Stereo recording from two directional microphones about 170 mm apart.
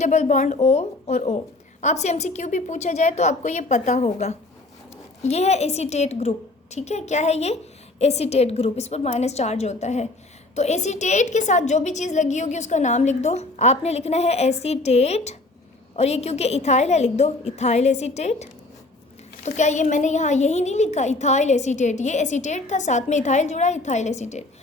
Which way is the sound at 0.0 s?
40° left (ahead or behind).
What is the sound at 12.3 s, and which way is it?
A woman's voice, 45° left (ahead or behind).